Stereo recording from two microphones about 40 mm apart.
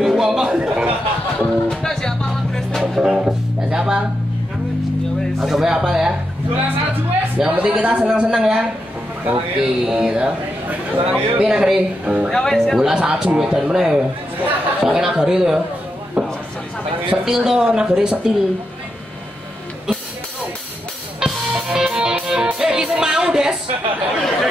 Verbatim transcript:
Kita siapa Mas Besti? Ya siapa? Oke, apa ya? Yang penting kita senang-senang ya. Oke, gitu. Piye negeri? Bola salju dan meneh. Soalnya nagari itu ya. Setil tuh, nagari setil. Eh, kita mau, Des.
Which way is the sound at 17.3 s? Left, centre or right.
Centre.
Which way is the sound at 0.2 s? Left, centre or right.
Centre.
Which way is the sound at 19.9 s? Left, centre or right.
Centre.